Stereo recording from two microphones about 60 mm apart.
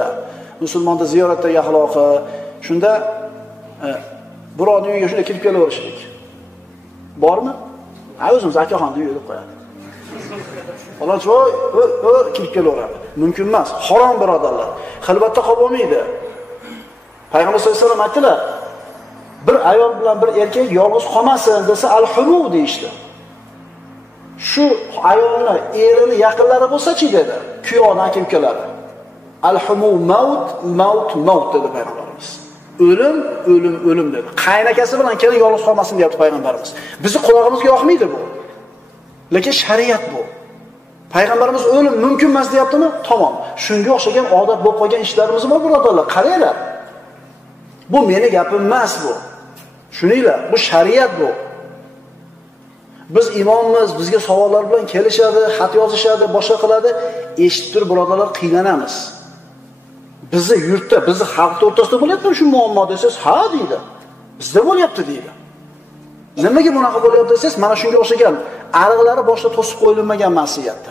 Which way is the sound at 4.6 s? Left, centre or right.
Centre.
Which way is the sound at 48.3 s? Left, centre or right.
Centre.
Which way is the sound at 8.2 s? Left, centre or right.
Left.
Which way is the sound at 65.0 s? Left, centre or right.
Centre.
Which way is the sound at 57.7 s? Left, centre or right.
Left.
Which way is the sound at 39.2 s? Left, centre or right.
Centre.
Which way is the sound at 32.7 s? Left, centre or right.
Centre.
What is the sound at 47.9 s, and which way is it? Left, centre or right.
Speech, left.